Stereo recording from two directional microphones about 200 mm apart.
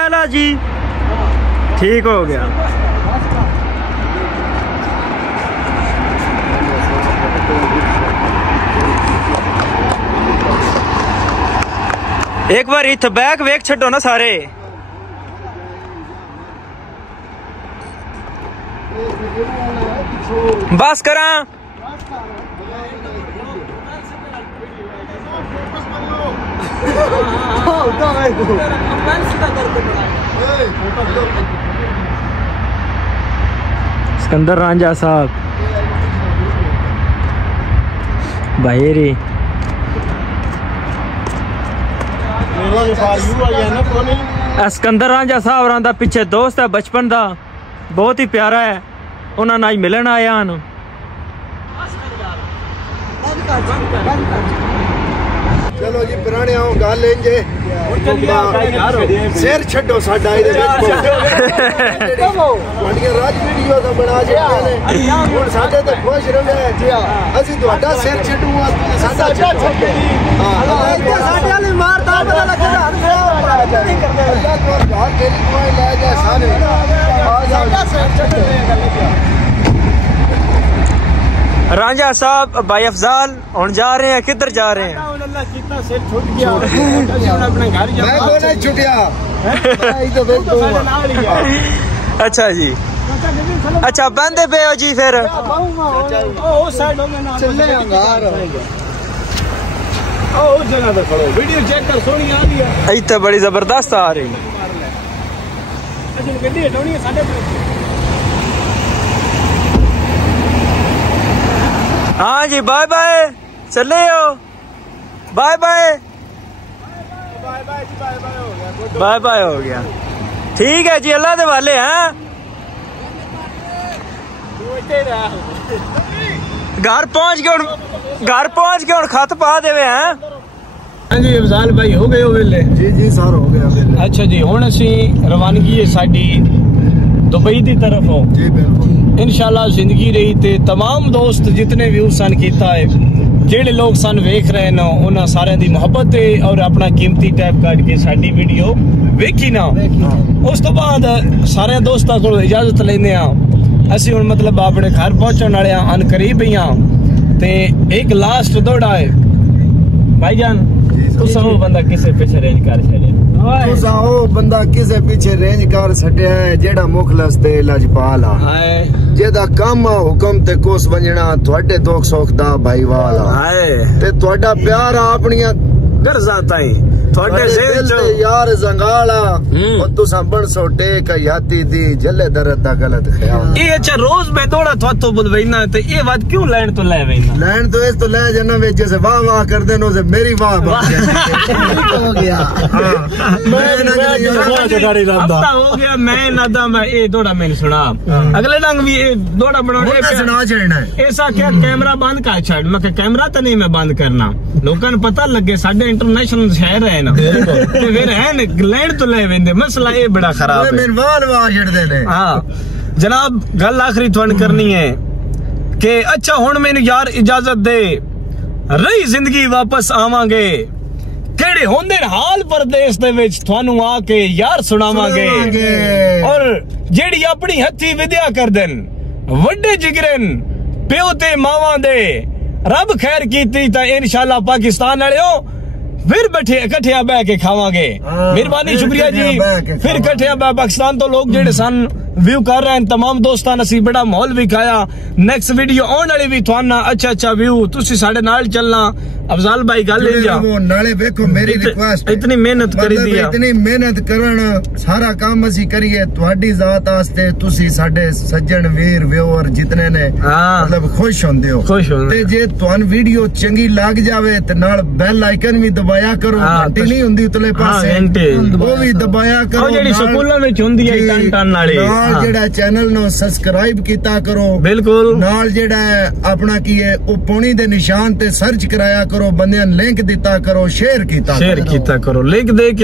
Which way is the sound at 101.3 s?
50° left (ahead or behind).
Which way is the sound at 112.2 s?
10° left (ahead or behind).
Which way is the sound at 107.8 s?
30° left (ahead or behind).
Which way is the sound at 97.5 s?
60° left (ahead or behind).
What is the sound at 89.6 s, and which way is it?
Speech, 5° left (ahead or behind).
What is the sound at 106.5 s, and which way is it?
Speech, centre (ahead or behind).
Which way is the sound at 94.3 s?
15° left (ahead or behind).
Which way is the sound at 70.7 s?
Centre (ahead or behind).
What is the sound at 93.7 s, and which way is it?
Speech, 10° left (ahead or behind).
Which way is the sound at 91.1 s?
10° left (ahead or behind).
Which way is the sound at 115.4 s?
15° left (ahead or behind).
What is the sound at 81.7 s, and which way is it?
Speech, 10° left (ahead or behind).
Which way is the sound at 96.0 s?
55° left (ahead or behind).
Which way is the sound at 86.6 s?
10° left (ahead or behind).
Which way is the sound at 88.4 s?
60° left (ahead or behind).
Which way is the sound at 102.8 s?
15° left (ahead or behind).